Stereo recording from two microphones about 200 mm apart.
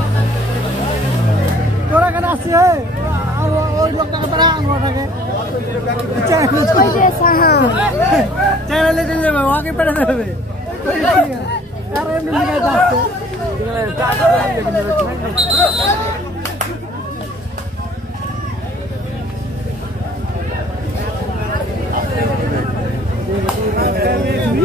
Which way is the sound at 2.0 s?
10° right (ahead or behind).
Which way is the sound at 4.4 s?
20° right (ahead or behind).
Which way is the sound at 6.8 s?
45° left (ahead or behind).